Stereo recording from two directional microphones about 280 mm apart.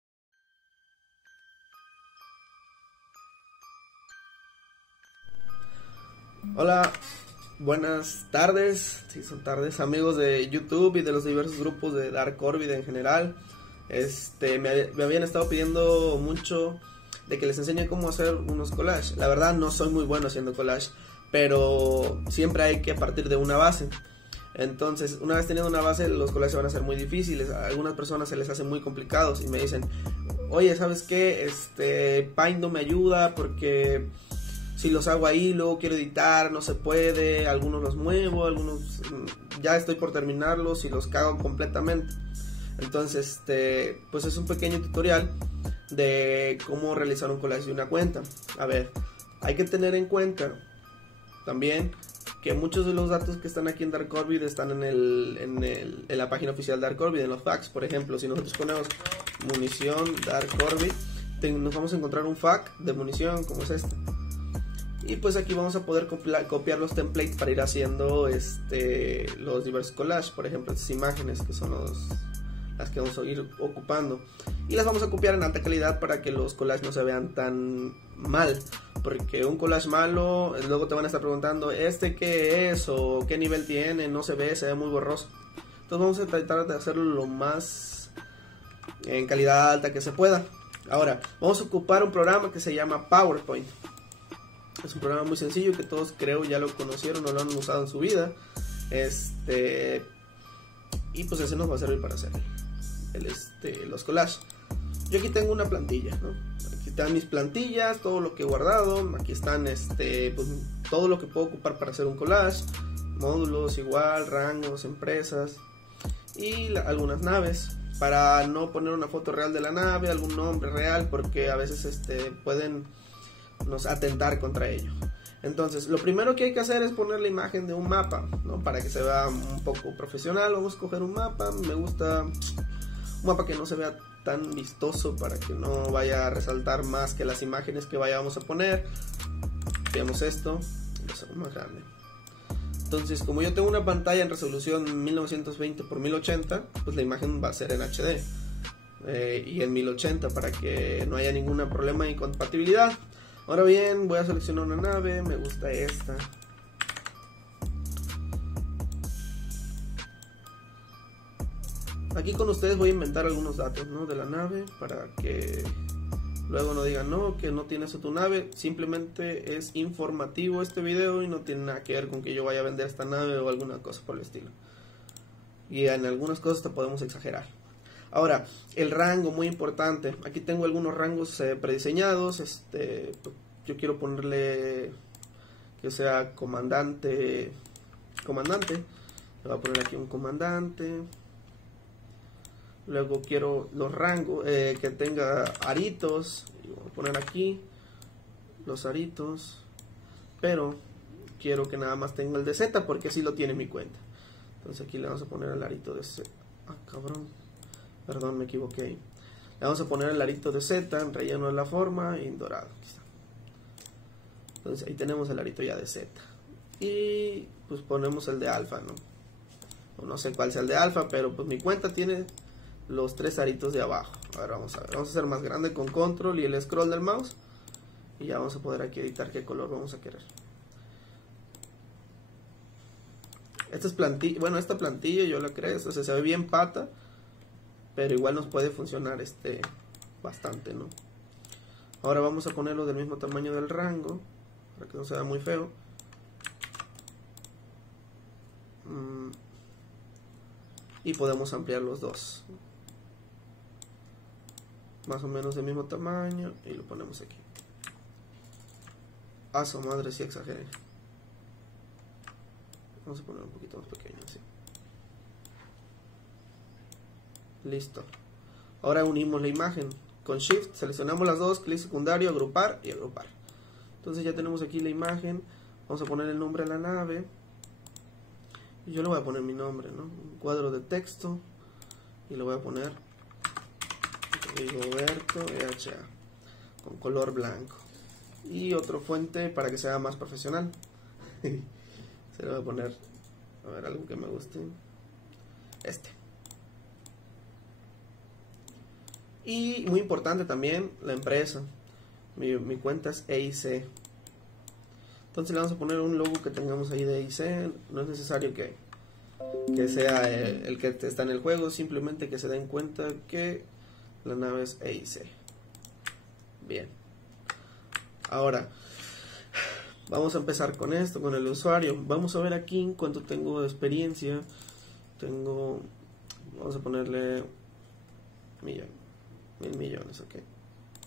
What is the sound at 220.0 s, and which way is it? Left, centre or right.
Speech, centre.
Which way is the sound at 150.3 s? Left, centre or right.
Centre.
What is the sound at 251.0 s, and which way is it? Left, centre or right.
Speech, centre.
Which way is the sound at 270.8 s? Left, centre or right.
Centre.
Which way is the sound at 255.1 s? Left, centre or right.
Centre.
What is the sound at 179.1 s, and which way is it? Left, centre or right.
Speech, centre.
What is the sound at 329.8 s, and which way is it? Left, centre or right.
Speech, centre.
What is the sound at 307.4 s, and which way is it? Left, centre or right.
Speech, centre.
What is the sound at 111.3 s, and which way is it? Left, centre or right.
Speech, centre.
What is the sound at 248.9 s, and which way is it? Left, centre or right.
Speech, centre.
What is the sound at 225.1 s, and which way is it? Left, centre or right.
Speech, centre.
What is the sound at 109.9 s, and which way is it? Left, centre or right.
Speech, centre.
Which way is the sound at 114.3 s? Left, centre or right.
Centre.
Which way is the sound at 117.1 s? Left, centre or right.
Centre.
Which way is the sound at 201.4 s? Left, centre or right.
Centre.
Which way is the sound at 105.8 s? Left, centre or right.
Centre.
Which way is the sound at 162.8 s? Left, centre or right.
Centre.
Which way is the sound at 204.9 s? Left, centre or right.
Centre.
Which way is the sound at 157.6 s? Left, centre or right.
Centre.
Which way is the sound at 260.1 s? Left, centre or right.
Centre.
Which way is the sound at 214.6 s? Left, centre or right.
Centre.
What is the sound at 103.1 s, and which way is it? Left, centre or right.
Speech, centre.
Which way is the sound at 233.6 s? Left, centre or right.
Centre.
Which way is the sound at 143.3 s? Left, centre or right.
Centre.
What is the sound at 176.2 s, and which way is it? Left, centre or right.
Speech, centre.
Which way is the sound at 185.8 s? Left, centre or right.
Centre.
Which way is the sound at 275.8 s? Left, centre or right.
Centre.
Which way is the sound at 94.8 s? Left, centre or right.
Centre.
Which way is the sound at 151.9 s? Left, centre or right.
Centre.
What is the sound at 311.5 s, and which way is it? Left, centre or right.
Speech, centre.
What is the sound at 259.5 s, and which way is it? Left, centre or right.
Speech, centre.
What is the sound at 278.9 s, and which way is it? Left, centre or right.
A man's voice, centre.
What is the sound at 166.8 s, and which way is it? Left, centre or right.
Speech, centre.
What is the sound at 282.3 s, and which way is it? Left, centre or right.
A man's voice, centre.